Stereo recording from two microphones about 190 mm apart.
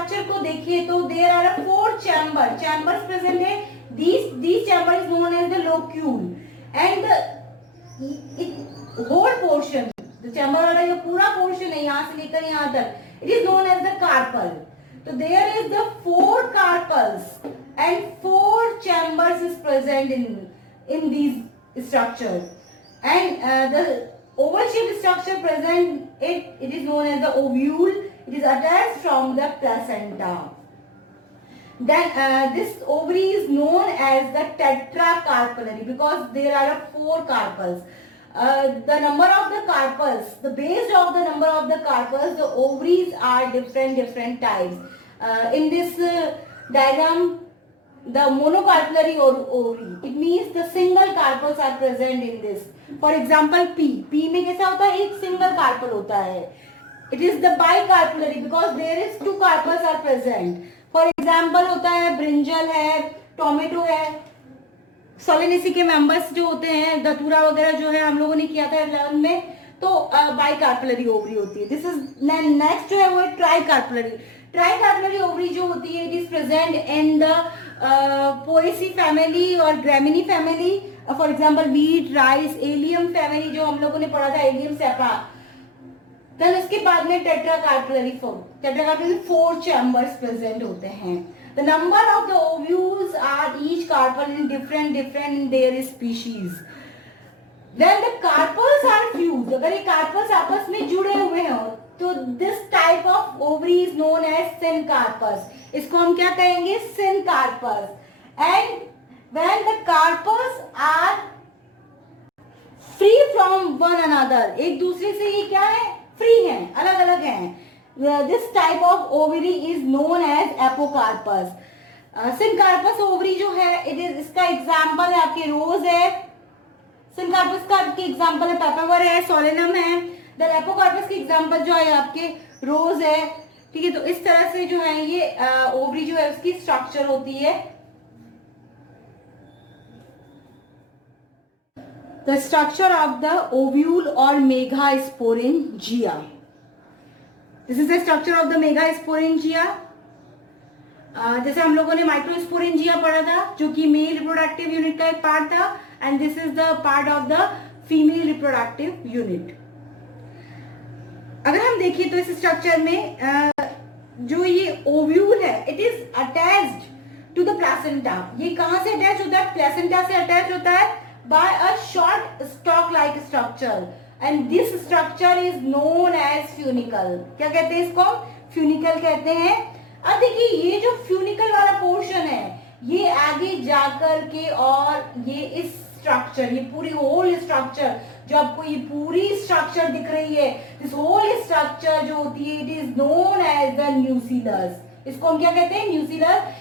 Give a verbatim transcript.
Structure को देखिए तो there are four chamber chambers present है. These these chamber is known as the locule and the it whole portion the chamber वाला जो पूरा portion है यहाँ से लेकर यहाँ तक it is known as the carpal. So there is the four carpals and four chambers is present in in these structures and uh, the oval shaped structure present it it is known as the ovule. It is attached from the placenta. Then uh, this ovary is known as the tetracarpallary because there are four carpals. Uh, the number of the carpals, the based of the number of the carpals, the ovaries are different different types. Uh, in this uh, diagram, the monocarpallary ovary, it means the single carpals are present in this. For example, P. P में कैसा होता है? एक single carpal होता है. It is the bicarpallary because there is two carpals are present. For example होता है brinjal है, टोमेटो है, सोलेनेसी के मेंबर्स जो होते हैं, धतूरा वगैरह जो है हम लोगों ने किया था इलेवन में, तो बाइकार्पलरी ओवरी होती है. दिस इज नेक्स्ट जो है वो ट्राइकार्पलरी. ट्राइकार्पलरी ओवरी जो होती है it is present in the Poaceae family और Gramineae family. For example wheat, rice, allium family जो हम लोगों ने पढ़ा था, एलियम सेपा. देन उसके बाद में टेट्राकार्पलरी फोर टेट्राकार्पलरी फोर चैम्बर्स प्रेजेंट होते हैं. The number of the ovules are each carpel in different different in their species. Then the carpals are fuse. अगर ये कार्पल्स आपस में जुड़े हुए हो तो this type of ovary is known as syncarpous. इसको हम क्या कहेंगे? Syncarpous. And when the carpals are free from one another, एक दूसरे से ये क्या है? फ्री हैं, अलग अलग हैं. This type of ovary is known as apocarpous. Syncarpous ovary जो है इट इज, इसका एग्जांपल है आपके रोज है. सिनकार्पस का आपके एग्जांपल है पेपरवर है, सोलेनम है. देन एपोकार्पस के एग्जांपल जो है आपके रोज है. ठीक है, तो इस तरह से जो है ये ओवरी जो है उसकी स्ट्रक्चर होती है. The structure of the ovule or megasporangia. This is the structure of the megasporangia. uh, जैसे हम लोगों ने माइक्रोस्पोरेंजिया पढ़ा था जो कि मेल रिप्रोडक्टिव यूनिट का एक पार्ट था, and this is the part of the female reproductive unit. अगर हम देखें तो इस स्ट्रक्चर में uh, जो ये ओव्यूल है it is attached to the placenta. ये कहां से अटैच होता है? प्लेसेंटा से अटैच होता है by a short stalk-like structure, and this structure is known as funicle. क्या कहते हैं इसको? फ्यूनिकल कहते हैं. अब देखिए ये जो फ्यूनिकल वाला पोर्शन है ये आगे जाकर के और ये इस स्ट्रक्चर, ये पूरी होल स्ट्रक्चर जो आपको ये पूरी स्ट्रक्चर दिख रही है, दिस होल स्ट्रक्चर जो होती है it is known as the न्यूसिलस. इसको हम क्या कहते हैं? न्यूसिलस.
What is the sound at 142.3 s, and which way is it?
A woman's voice, 25° left (ahead or behind).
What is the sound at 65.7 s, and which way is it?
Speech, 60° left (ahead or behind).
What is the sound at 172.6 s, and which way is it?
A woman's voice, 55° left (ahead or behind).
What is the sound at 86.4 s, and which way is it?
A woman's voice, 40° left (ahead or behind).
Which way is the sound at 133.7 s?
55° left (ahead or behind).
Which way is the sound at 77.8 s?
65° left (ahead or behind).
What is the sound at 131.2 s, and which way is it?
A woman's voice, 55° left (ahead or behind).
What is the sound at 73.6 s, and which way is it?
A woman's voice, 55° left (ahead or behind).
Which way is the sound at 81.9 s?
65° left (ahead or behind).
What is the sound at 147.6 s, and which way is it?
A woman's voice, 55° left (ahead or behind).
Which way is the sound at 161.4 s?
55° left (ahead or behind).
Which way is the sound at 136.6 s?
50° left (ahead or behind).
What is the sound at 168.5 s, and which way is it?
A woman's voice, 60° left (ahead or behind).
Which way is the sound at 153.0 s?
60° left (ahead or behind).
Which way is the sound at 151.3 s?
60° left (ahead or behind).